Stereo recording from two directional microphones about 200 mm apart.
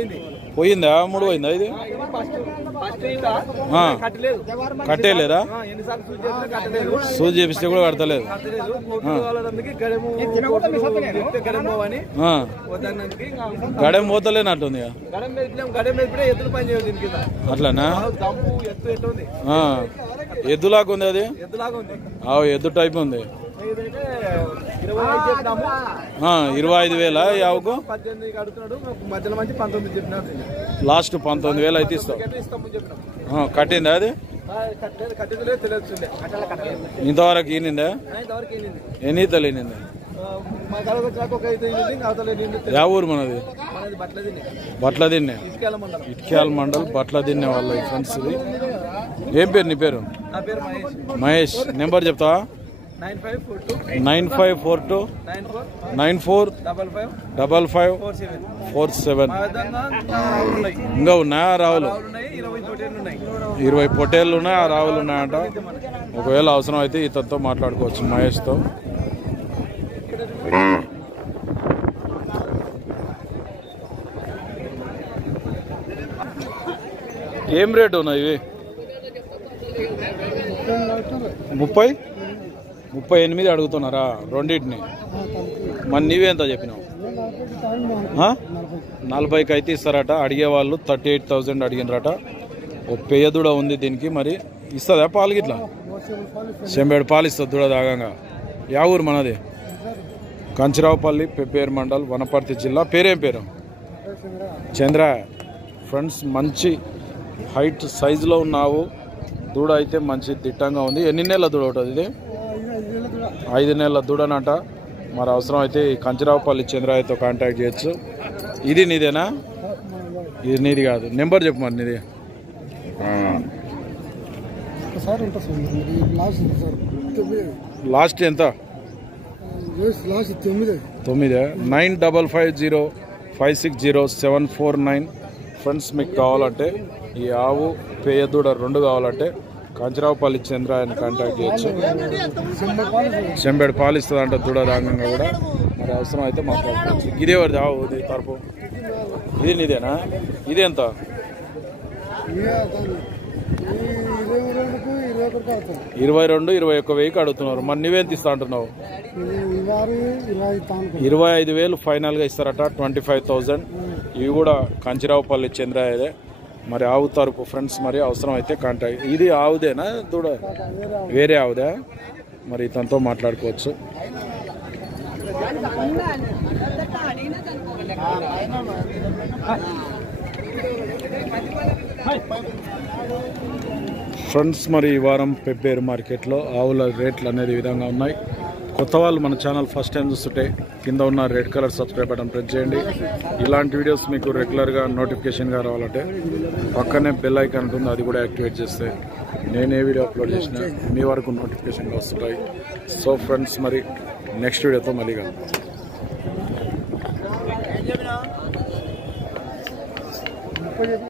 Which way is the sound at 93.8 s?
5° left (ahead or behind).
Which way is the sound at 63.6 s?
Centre (ahead or behind).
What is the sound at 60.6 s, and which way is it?
Speech, centre (ahead or behind).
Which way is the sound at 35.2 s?
20° right (ahead or behind).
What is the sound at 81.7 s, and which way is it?
Speech, centre (ahead or behind).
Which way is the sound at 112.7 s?
30° left (ahead or behind).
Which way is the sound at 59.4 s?
5° right (ahead or behind).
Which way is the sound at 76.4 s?
20° left (ahead or behind).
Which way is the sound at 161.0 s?
10° left (ahead or behind).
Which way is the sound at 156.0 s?
10° left (ahead or behind).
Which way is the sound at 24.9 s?
15° right (ahead or behind).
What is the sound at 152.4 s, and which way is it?
A man's voice, 45° left (ahead or behind).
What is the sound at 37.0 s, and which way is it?
A man's voice, centre (ahead or behind).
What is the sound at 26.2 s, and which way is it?
A man's voice, 5° left (ahead or behind).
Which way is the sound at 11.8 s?
5° left (ahead or behind).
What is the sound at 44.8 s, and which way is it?
A man's voice, 5° left (ahead or behind).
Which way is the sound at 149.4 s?
10° left (ahead or behind).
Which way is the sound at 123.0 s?
35° left (ahead or behind).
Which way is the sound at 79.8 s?
50° right (ahead or behind).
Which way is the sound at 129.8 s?
50° right (ahead or behind).